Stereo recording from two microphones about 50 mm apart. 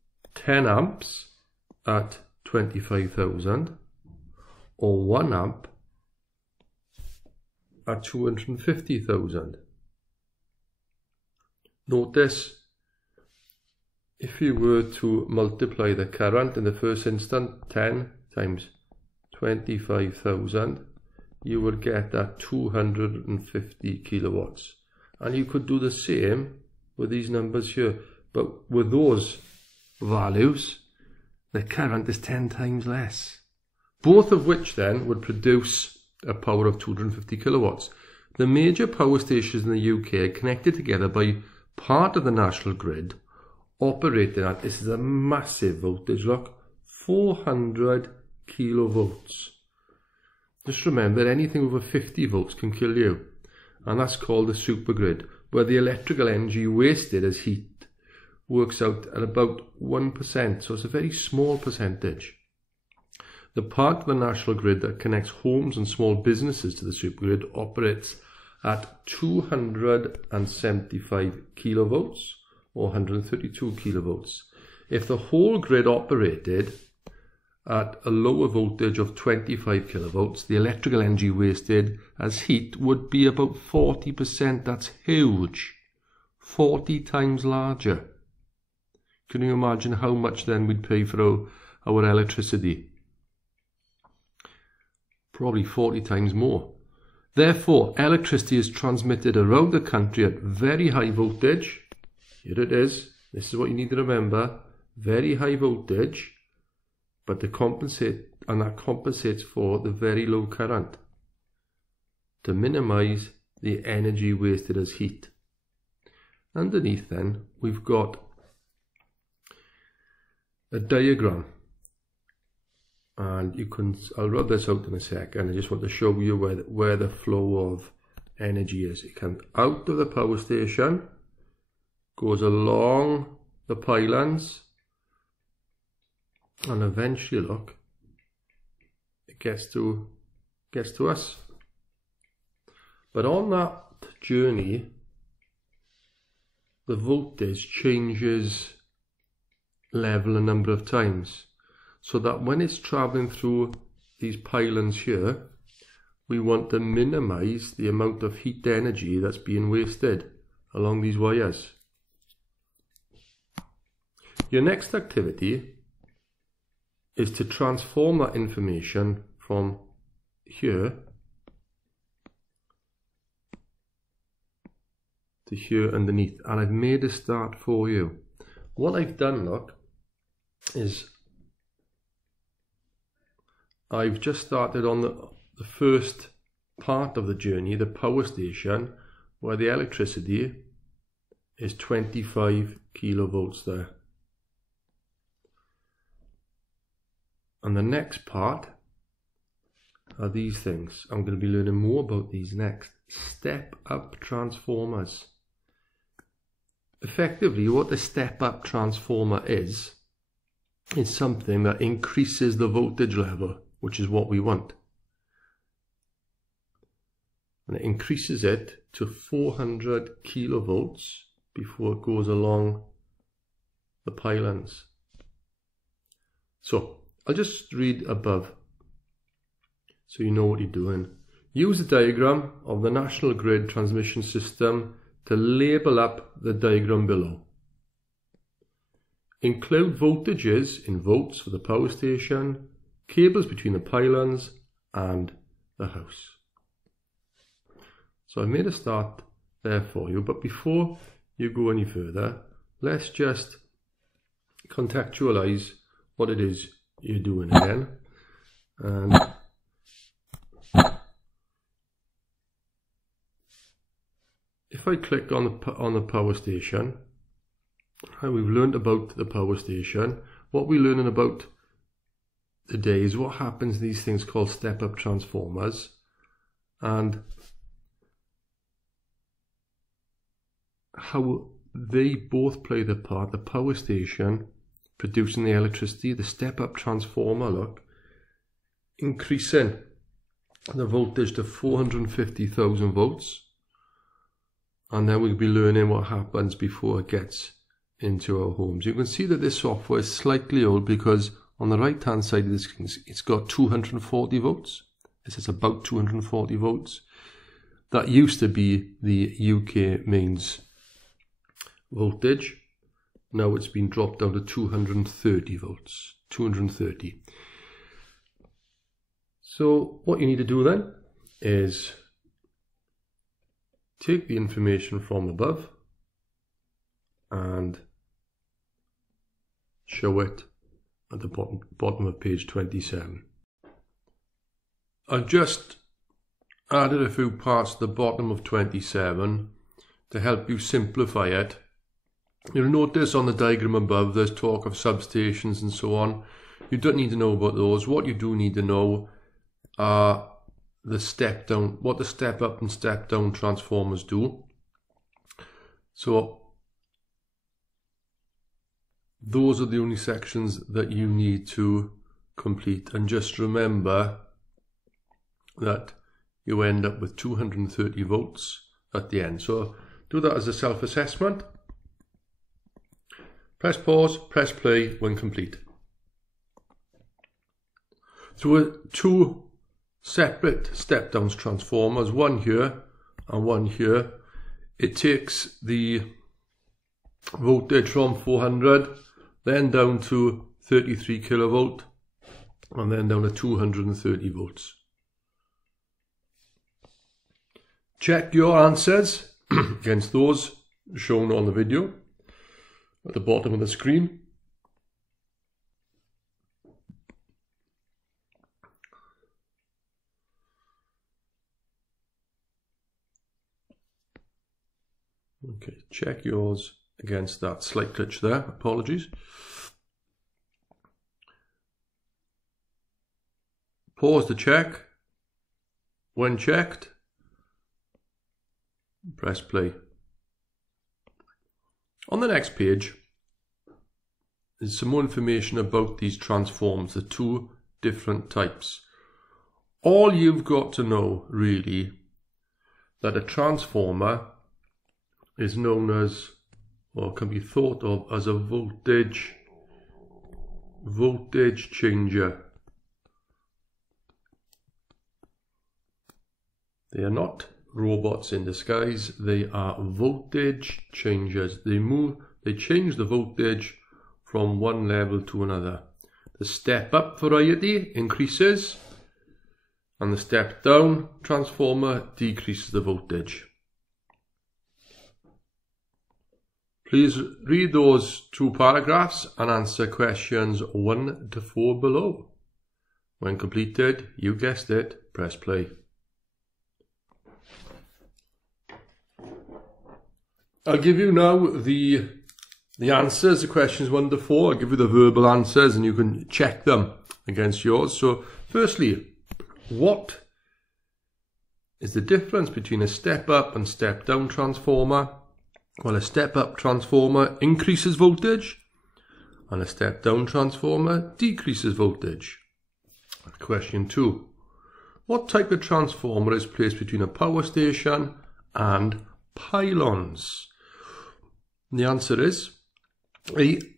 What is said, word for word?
ten amps at twenty-five thousand or one amp at two hundred fifty thousand. Notice if you were to multiply the current in the first instant, ten times twenty-five thousand, you would get that two hundred fifty kilowatts. And you could do the same with these numbers here, but with those values, the current is ten times less. Both of which then would produce a power of two hundred fifty kilowatts. The major power stations in the U K are connected together by part of the national grid, operating at, this is a massive voltage, look, four hundred kilovolts. Just remember, anything over fifty volts can kill you, and that's called a supergrid, where the electrical energy wasted as heat works out at about one percent, so it's a very small percentage. The part of the national grid that connects homes and small businesses to the supergrid operates at two hundred seventy-five kilovolts or one hundred thirty-two kilovolts. If the whole grid operated at a lower voltage of twenty-five kilovolts, the electrical energy wasted as heat would be about forty percent. That's huge. forty times larger. Can you imagine how much then we'd pay for our, our electricity? Probably forty times more. Therefore, electricity is transmitted around the country at very high voltage. Here it is. This is what you need to remember. Very high voltage, but to compensate, and that compensates for the very low current to minimize the energy wasted as heat. Underneath then, we've got a diagram. And you can, I'll rub this out in a second. I just want to show you where the, where the flow of energy is. It comes out of the power station, goes along the pylons, and eventually, look, it gets to gets to us. But on that journey, the voltage changes level a number of times, so that when it's traveling through these pylons here, we want to minimize the amount of heat energy that's being wasted along these wires. Your next activity is to transform that information from here to here underneath, and I've made a start for you. What I've done, look, is I've just started on the, the first part of the journey, the power station, where the electricity is twenty-five kilovolts there. And the next part are these things. I'm going to be learning more about these next. Step-up transformers. Effectively, what the step-up transformer is, is something that increases the voltage level, which is what we want. And it increases it to four hundred kilovolts before it goes along the pylons. So, I'll just read above so you know what you're doing. Use the diagram of the national grid transmission system to label up the diagram below. Include voltages in volts for the power station, cables between the pylons and the house. So I made a start there for you, but before you go any further, let's just contextualize what it is you're doing again. And if I click on the on the power station, we've learned about the power station. What we're learning about today is what happens in these things called step-up transformers, and how they both play their part. The power station producing the electricity, the step-up transformer, look, increasing the voltage to four hundred fifty thousand volts, and then we'll be learning what happens before it gets into our homes. You can see that this software is slightly old because on the right hand side of the screen it's got two hundred forty volts. This is about two hundred forty volts. That used to be the U K mains voltage. Now it's been dropped down to two hundred thirty volts. two hundred thirty. So what you need to do then is take the information from above and show it at the bottom, bottom of page twenty-seven. I've just added a few parts to the bottom of twenty-seven to help you simplify it. You'll notice on the diagram above there's talk of substations and so on. You don't need to know about those. What you do need to know are the step down, what the step up and step down transformers do. So those are the only sections that you need to complete, and just remember that you end up with two hundred thirty volts at the end. So do that as a self-assessment. Press pause, press play when complete. So two separate step-downs transformers, one here and one here. It takes the voltage from four hundred, then down to thirty-three kilovolt, and then down to two hundred thirty volts. Check your answers against those shown on the video at the bottom of the screen. Okay, check yours against that slight glitch there, apologies. Pause to check. When checked, press play. On the next page is some more information about these transformers, the two different types. All you've got to know really that a transformer is known as, or can be thought of as, a voltage voltage changer. They are not robots in disguise, they are voltage changers. They move, they change the voltage from one level to another. The step up variety increases and the step down transformer decreases the voltage. Please read those two paragraphs and answer questions one to four below. When completed, you guessed it, press play. I'll give you now the the answers, the questions one to four. I'll give you the verbal answers and you can check them against yours. So firstly, what is the difference between a step up and step down transformer? Well, a step up transformer increases voltage and a step down transformer decreases voltage. Question two, what type of transformer is placed between a power station and pylons? And the answer is a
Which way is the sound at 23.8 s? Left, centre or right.
Right.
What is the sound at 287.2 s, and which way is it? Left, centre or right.
Speech, centre.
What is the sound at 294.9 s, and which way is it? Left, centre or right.
Speech, centre.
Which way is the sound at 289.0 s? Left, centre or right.
Centre.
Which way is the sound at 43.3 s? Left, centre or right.
Right.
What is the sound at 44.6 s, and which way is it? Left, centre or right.
Speech, right.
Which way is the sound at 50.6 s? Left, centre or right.
Right.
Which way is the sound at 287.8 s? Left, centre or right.
Centre.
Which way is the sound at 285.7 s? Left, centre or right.
Right.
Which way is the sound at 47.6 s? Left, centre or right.
Right.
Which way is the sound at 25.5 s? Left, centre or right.
Right.